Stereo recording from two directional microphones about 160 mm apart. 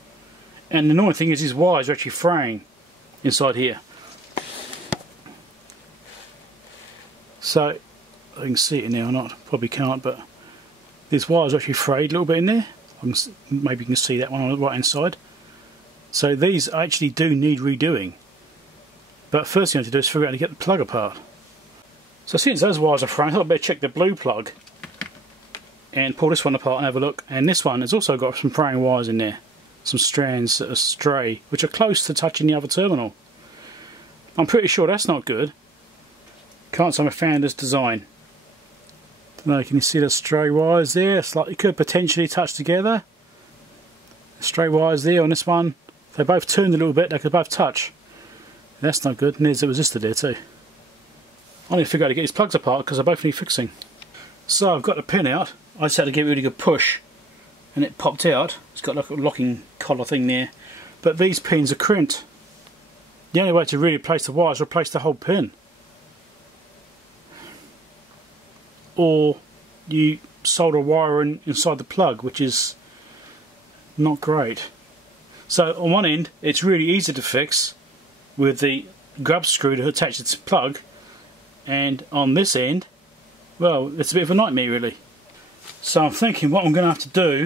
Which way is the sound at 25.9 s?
20° right (ahead or behind).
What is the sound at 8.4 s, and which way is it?
Speech, 25° right (ahead or behind).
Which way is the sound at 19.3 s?
20° right (ahead or behind).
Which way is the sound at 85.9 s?
20° right (ahead or behind).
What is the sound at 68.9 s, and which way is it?
Speech, 20° right (ahead or behind).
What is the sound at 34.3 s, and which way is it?
Speech, 20° right (ahead or behind).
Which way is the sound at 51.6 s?
25° right (ahead or behind).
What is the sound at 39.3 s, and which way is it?
Speech, 20° right (ahead or behind).